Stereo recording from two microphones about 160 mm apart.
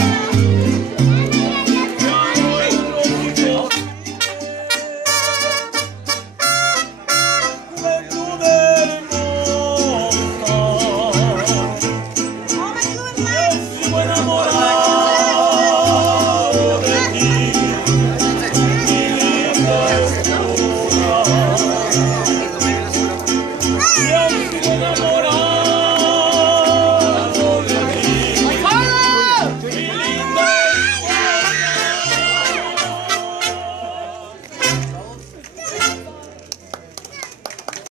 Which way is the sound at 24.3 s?
30° right (ahead or behind).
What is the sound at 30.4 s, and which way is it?
Music, 10° left (ahead or behind).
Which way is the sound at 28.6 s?
5° right (ahead or behind).